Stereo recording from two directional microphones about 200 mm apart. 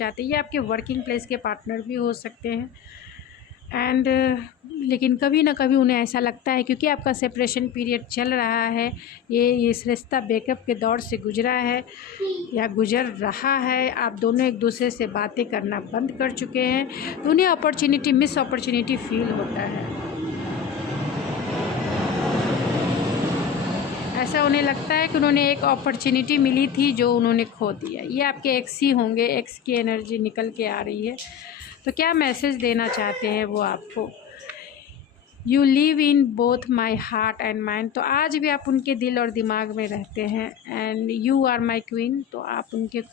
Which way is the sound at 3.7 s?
50° left (ahead or behind).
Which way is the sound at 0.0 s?
50° left (ahead or behind).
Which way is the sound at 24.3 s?
50° left (ahead or behind).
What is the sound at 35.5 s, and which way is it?
Speech, 50° left (ahead or behind).